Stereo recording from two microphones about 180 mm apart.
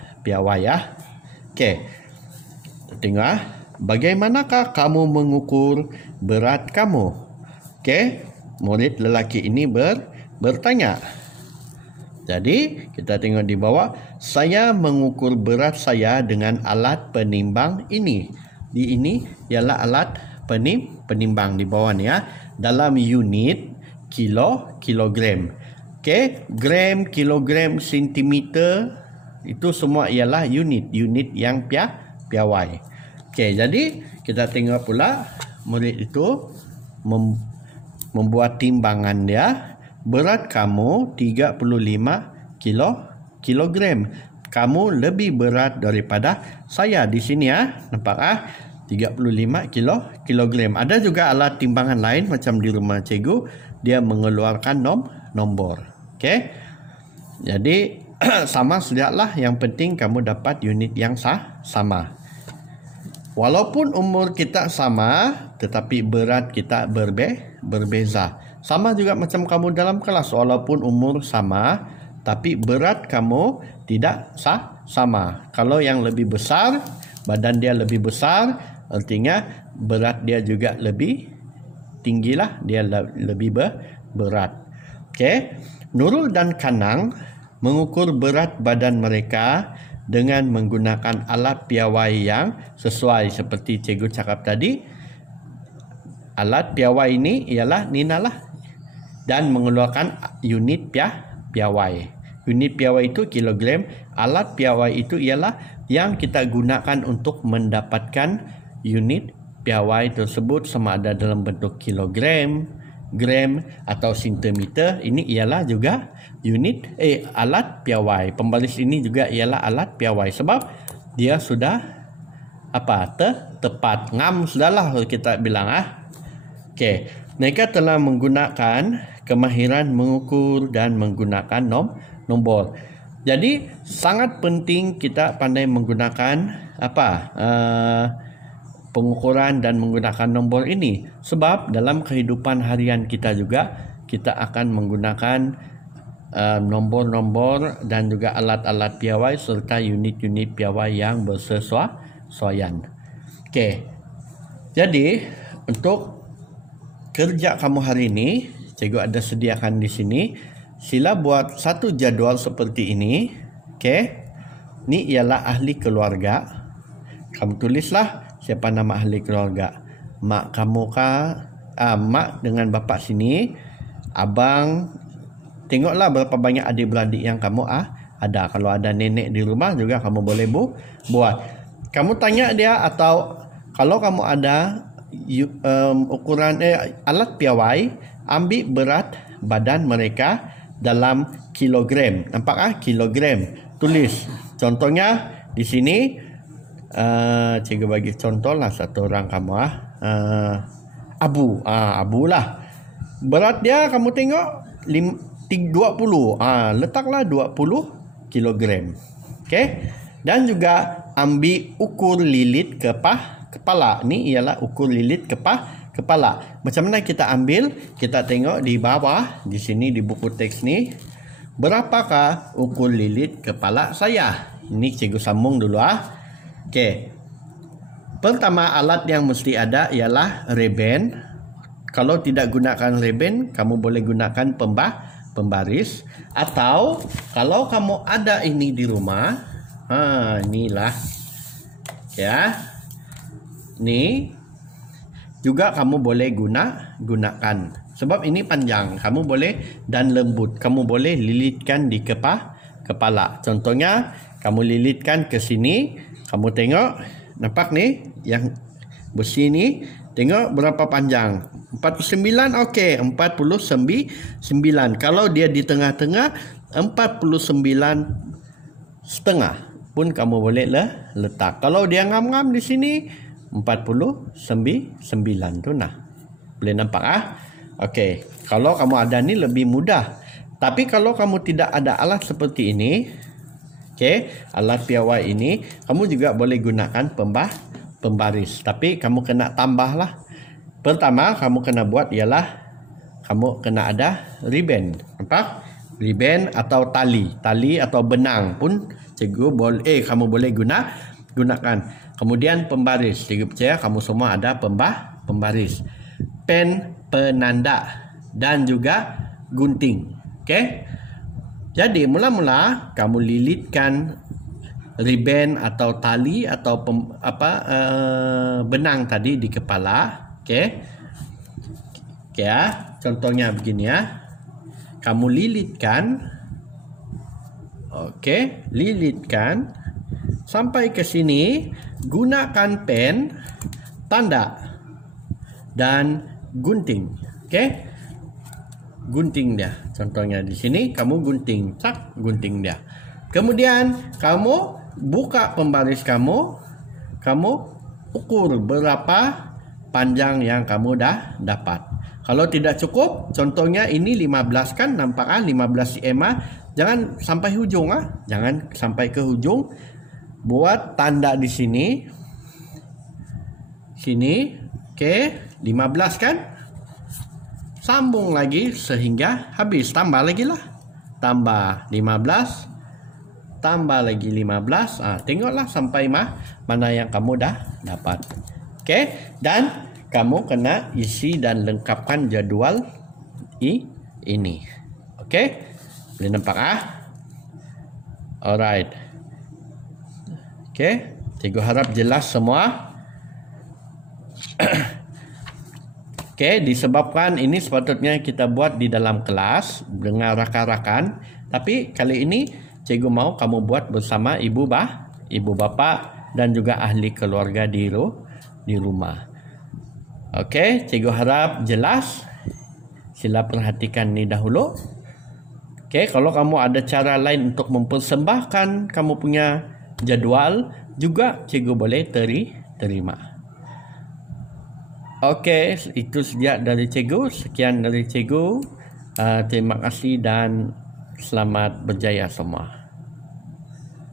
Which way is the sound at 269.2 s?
45° right (ahead or behind).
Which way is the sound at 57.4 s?
60° right (ahead or behind).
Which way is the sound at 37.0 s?
40° right (ahead or behind).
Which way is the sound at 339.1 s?
55° right (ahead or behind).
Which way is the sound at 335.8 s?
55° right (ahead or behind).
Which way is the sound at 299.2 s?
65° right (ahead or behind).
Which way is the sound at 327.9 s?
55° right (ahead or behind).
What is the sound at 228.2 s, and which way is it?
A man's voice, 60° right (ahead or behind).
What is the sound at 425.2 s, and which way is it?
Speech, 45° right (ahead or behind).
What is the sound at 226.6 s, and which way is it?
Speech, 65° right (ahead or behind).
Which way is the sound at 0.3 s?
50° right (ahead or behind).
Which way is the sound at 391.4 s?
55° right (ahead or behind).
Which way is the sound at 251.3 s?
45° right (ahead or behind).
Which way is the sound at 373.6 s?
60° right (ahead or behind).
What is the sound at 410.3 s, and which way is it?
Speech, 50° right (ahead or behind).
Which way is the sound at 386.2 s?
60° right (ahead or behind).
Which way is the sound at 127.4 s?
50° right (ahead or behind).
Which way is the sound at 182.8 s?
45° right (ahead or behind).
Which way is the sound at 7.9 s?
55° right (ahead or behind).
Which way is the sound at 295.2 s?
60° right (ahead or behind).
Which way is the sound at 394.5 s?
55° right (ahead or behind).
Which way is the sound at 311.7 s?
60° right (ahead or behind).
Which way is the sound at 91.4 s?
55° right (ahead or behind).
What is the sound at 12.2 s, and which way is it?
Speech, 55° right (ahead or behind).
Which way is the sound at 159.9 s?
40° right (ahead or behind).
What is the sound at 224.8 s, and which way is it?
Speech, 45° right (ahead or behind).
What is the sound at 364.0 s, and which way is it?
Speech, 55° right (ahead or behind).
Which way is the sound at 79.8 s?
45° right (ahead or behind).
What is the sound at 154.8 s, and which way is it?
Speech, 55° right (ahead or behind).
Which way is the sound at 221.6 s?
45° right (ahead or behind).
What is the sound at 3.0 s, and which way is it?
Speech, 55° right (ahead or behind).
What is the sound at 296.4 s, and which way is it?
Speech, 45° right (ahead or behind).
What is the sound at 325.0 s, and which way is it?
Speech, 60° right (ahead or behind).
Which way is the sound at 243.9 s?
60° right (ahead or behind).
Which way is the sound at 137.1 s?
50° right (ahead or behind).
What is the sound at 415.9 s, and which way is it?
Speech, 45° right (ahead or behind).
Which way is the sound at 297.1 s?
45° right (ahead or behind).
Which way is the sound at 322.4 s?
55° right (ahead or behind).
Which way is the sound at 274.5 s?
45° right (ahead or behind).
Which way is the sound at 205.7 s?
40° right (ahead or behind).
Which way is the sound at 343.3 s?
60° right (ahead or behind).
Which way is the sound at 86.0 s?
50° right (ahead or behind).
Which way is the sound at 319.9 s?
60° right (ahead or behind).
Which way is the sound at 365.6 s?
60° right (ahead or behind).